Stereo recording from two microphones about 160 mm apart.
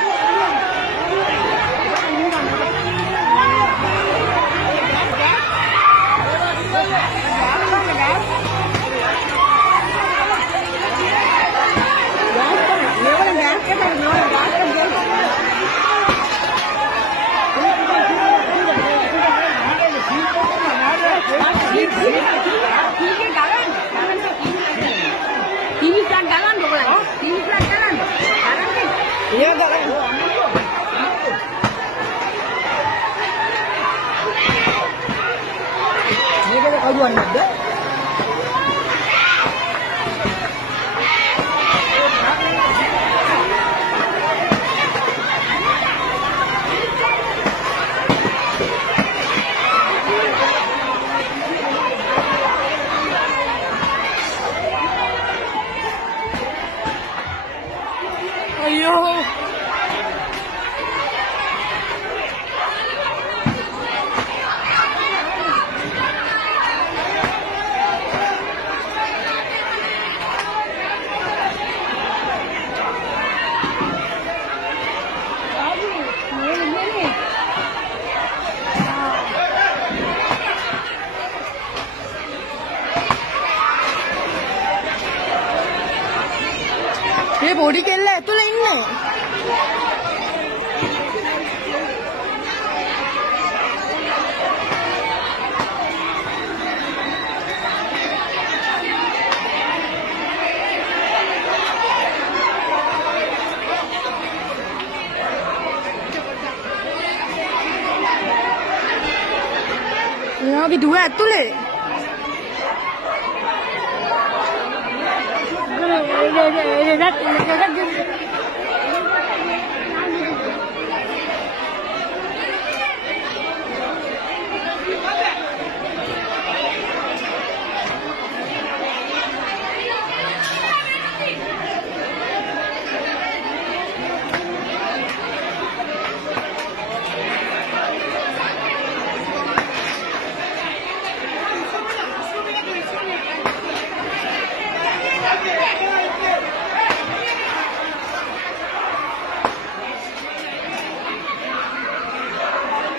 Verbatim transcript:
Kajuan ada. Ayo. ये body के लिए तो लेने यहाँ भी धुआं तो ले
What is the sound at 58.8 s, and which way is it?
Chatter, 15° left (ahead or behind).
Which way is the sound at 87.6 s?
20° left (ahead or behind).